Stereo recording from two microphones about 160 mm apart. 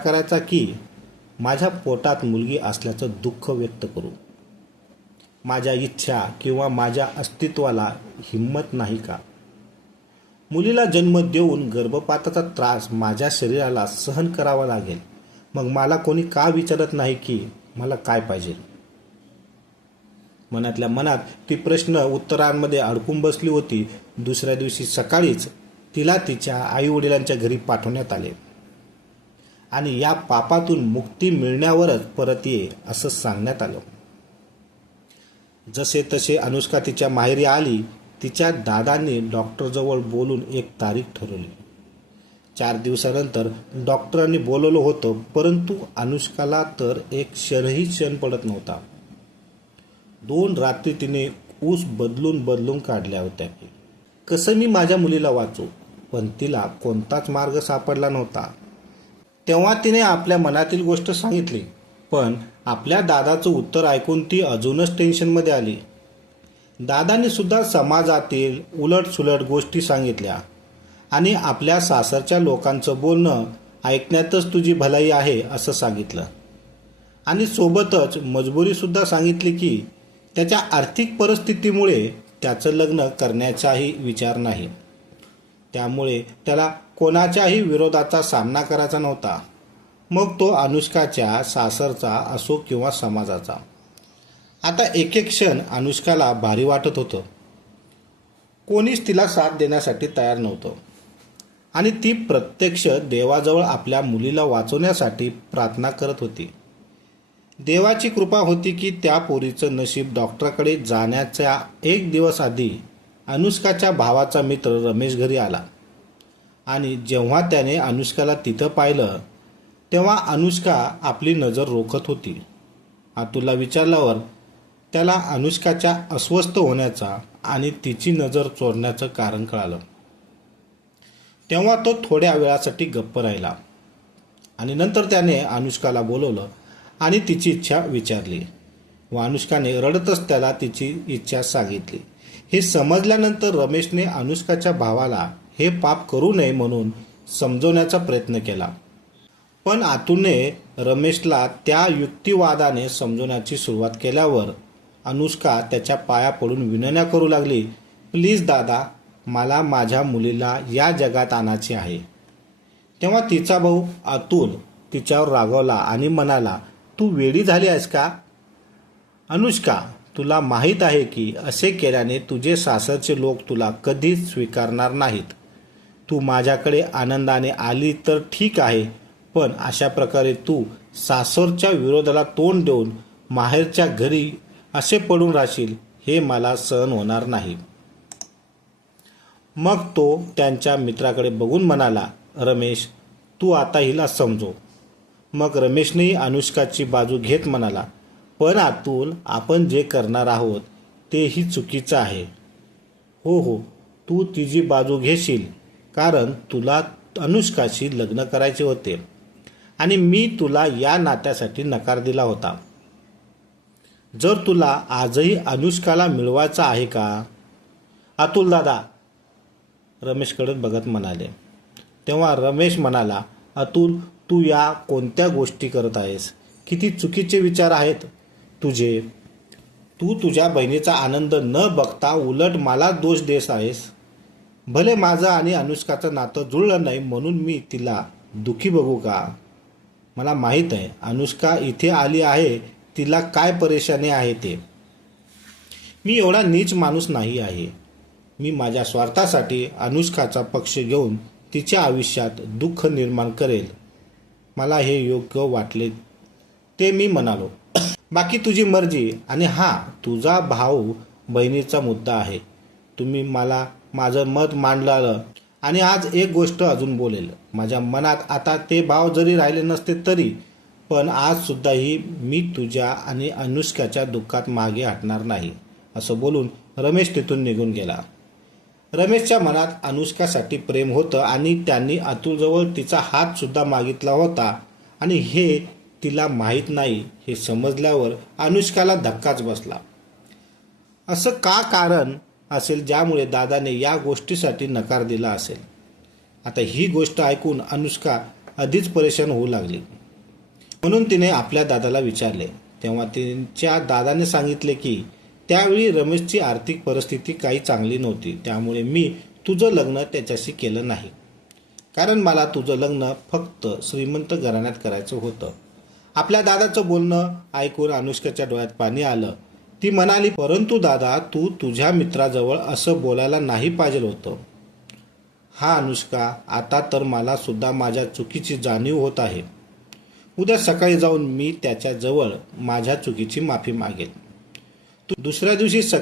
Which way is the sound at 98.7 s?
45° right (ahead or behind).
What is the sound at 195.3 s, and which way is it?
A man's voice, 25° right (ahead or behind).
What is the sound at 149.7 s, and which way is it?
Speech, 30° right (ahead or behind).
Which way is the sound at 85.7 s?
25° right (ahead or behind).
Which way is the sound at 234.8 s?
30° right (ahead or behind).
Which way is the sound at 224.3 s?
25° right (ahead or behind).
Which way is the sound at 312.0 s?
35° right (ahead or behind).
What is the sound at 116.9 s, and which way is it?
Speech, 30° right (ahead or behind).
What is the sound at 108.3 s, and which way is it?
Speech, 25° right (ahead or behind).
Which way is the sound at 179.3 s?
25° right (ahead or behind).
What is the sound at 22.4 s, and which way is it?
Speech, 25° right (ahead or behind).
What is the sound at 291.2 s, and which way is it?
Speech, 25° right (ahead or behind).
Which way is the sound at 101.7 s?
25° right (ahead or behind).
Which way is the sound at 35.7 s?
25° right (ahead or behind).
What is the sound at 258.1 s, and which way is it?
A man's voice, 30° right (ahead or behind).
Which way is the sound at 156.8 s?
25° right (ahead or behind).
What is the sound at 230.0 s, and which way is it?
A man's voice, 35° right (ahead or behind).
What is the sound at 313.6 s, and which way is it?
Speech, 30° right (ahead or behind).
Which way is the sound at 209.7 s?
25° right (ahead or behind).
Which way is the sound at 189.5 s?
25° right (ahead or behind).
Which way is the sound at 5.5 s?
25° right (ahead or behind).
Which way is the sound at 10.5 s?
25° right (ahead or behind).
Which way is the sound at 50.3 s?
20° right (ahead or behind).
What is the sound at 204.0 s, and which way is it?
A man's voice, 25° right (ahead or behind).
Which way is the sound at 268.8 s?
30° right (ahead or behind).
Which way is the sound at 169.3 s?
25° right (ahead or behind).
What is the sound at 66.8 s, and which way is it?
Speech, 25° right (ahead or behind).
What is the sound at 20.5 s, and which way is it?
A man's voice, 25° right (ahead or behind).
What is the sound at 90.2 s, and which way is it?
Speech, 35° right (ahead or behind).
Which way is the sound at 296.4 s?
30° right (ahead or behind).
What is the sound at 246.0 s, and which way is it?
Speech, 35° right (ahead or behind).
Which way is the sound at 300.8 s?
30° right (ahead or behind).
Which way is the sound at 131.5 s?
35° right (ahead or behind).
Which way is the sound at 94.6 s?
30° right (ahead or behind).